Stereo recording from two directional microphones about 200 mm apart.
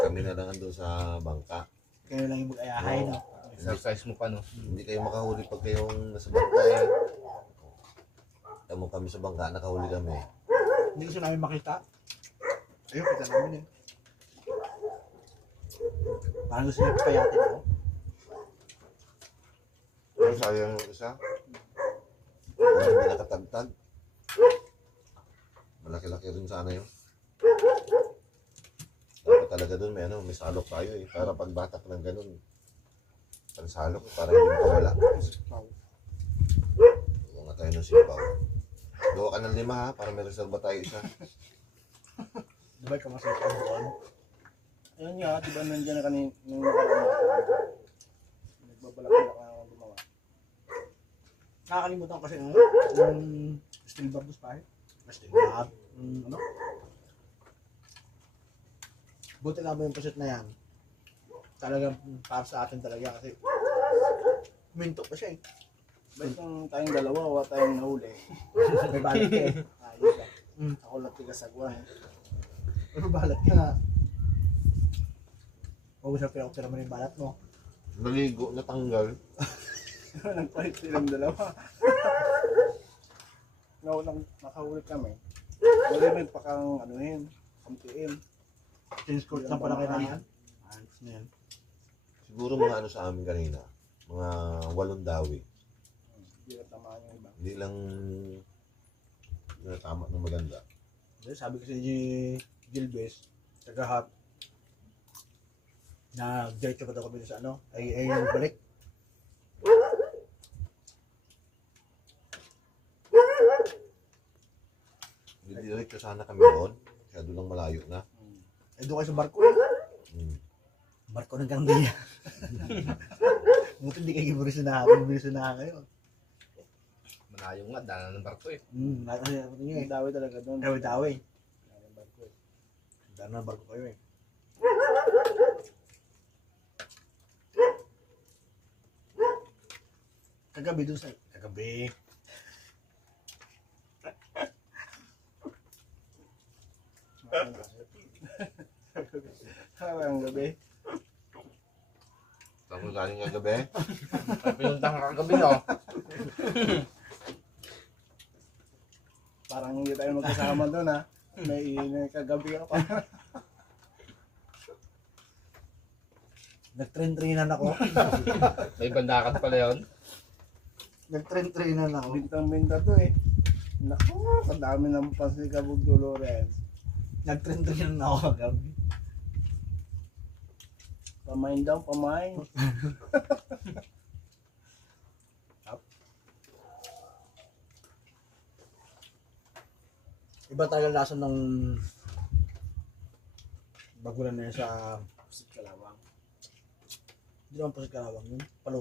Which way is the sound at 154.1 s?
10° right (ahead or behind).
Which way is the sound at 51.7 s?
15° right (ahead or behind).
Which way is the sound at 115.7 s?
5° left (ahead or behind).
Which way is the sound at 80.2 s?
10° right (ahead or behind).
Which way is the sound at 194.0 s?
15° right (ahead or behind).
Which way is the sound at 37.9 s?
10° right (ahead or behind).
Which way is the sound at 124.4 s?
15° right (ahead or behind).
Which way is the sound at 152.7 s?
5° left (ahead or behind).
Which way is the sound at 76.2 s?
15° right (ahead or behind).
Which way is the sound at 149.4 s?
10° right (ahead or behind).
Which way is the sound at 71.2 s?
10° right (ahead or behind).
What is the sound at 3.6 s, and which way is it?
Speech, 10° left (ahead or behind).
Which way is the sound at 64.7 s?
15° right (ahead or behind).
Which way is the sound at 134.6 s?
10° right (ahead or behind).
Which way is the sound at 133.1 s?
15° right (ahead or behind).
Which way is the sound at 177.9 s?
15° right (ahead or behind).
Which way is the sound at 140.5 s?
15° right (ahead or behind).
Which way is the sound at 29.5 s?
5° left (ahead or behind).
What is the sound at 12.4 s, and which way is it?
Dog, 15° right (ahead or behind).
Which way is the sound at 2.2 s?
15° right (ahead or behind).